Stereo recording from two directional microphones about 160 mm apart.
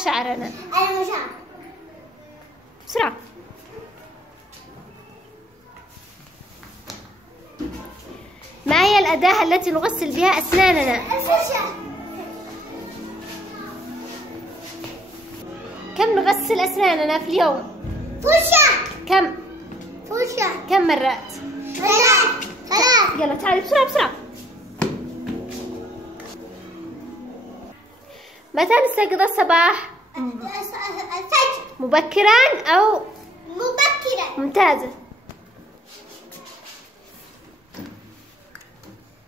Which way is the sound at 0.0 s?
Centre (ahead or behind).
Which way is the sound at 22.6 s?
25° right (ahead or behind).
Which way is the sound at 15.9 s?
Centre (ahead or behind).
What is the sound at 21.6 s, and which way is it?
Babbling, 15° right (ahead or behind).